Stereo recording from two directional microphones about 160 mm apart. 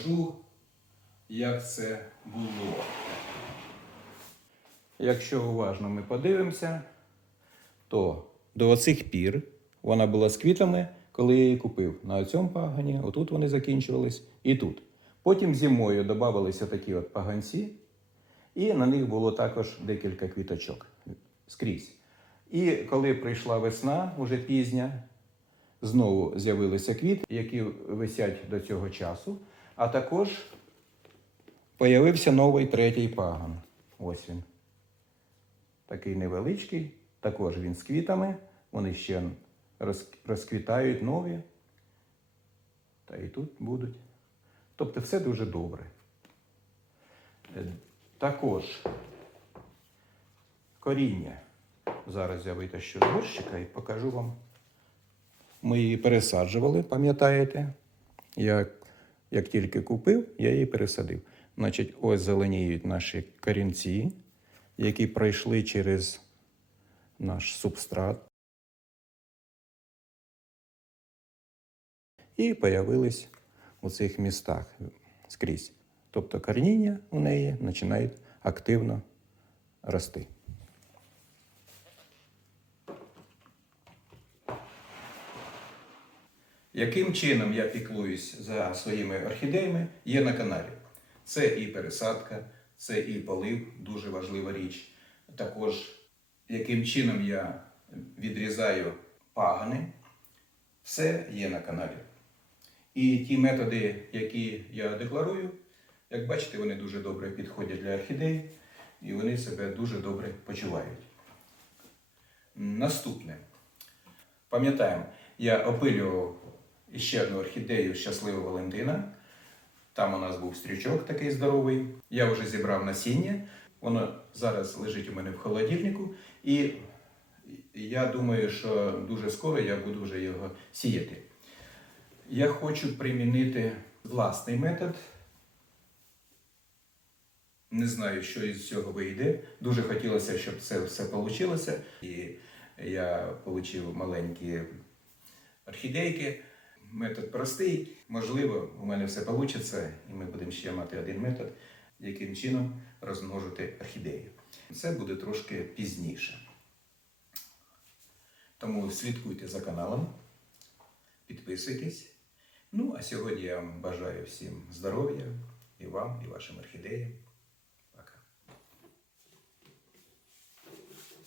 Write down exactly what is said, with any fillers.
покажу, як це було. Якщо уважно ми подивимося, то до оцих пір вона була з квітами, коли я її купив. На цьому пагоні, отут вони закінчувались, і тут. Потім зимою додавалися такі от пагонці, і на них було також декілька квіточок скрізь. І коли прийшла весна, уже пізня, знову з'явилися квіти, які висять до цього часу, а також появився новий третій пагон. Ось він. Такий невеличкий, також він з квітами, вони ще розквітають нові, та і тут будуть. Тобто все дуже добре. Також коріння. Зараз я витащу з горщика і покажу вам. Ми її пересаджували, пам'ятаєте? Я, як тільки купив, я її пересадив. Значить, ось зеленіють наші корінці, які пройшли через наш субстрат. І появились у цих містах скрізь. Тобто коріння у неї починають активно рости. Яким чином я піклуюсь за своїми орхідеями, є на каналі. Це і пересадка, це і полив, дуже важлива річ. Також, яким чином я відрізаю пагони, все є на каналі. І ті методи, які я декларую, як бачите, вони дуже добре підходять для орхідей, і вони себе дуже добре почувають. Наступне. Пам'ятаємо, я опилював ще одну орхідею «Щаслива Валентина». Там у нас був стрючок такий здоровий. Я вже зібрав насіння. Воно зараз лежить у мене в холодильнику. І я думаю, що дуже скоро я буду вже його сіяти. Я хочу примінити власний метод. Не знаю, що із цього вийде. Дуже хотілося, щоб це все вийшло. І я отримав маленькі орхідейки. Метод простий. Можливо, у мене все вийде, і ми будемо ще мати один метод, яким чином розмножити орхідеї. Це буде трошки пізніше. Тому слідкуйте за каналом, підписуйтесь. Ну, а сьогодні я вам бажаю всім здоров'я, і вам, і вашим орхідеям.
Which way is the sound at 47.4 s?
5° left (ahead or behind).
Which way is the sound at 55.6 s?
50° right (ahead or behind).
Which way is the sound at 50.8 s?
15° right (ahead or behind).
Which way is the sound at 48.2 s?
10° right (ahead or behind).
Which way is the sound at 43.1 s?
15° right (ahead or behind).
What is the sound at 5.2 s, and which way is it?
Speech, 20° right (ahead or behind).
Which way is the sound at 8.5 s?
55° right (ahead or behind).